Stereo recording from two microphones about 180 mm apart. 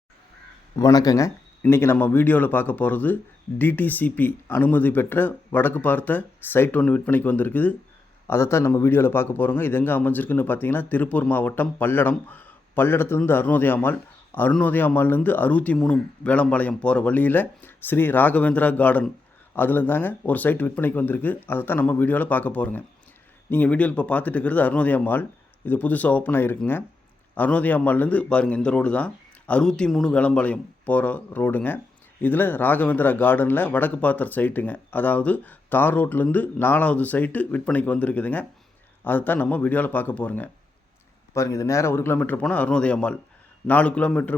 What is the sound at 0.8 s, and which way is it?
A man's voice, 20° left (ahead or behind).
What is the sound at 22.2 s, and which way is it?
Speech, 10° left (ahead or behind).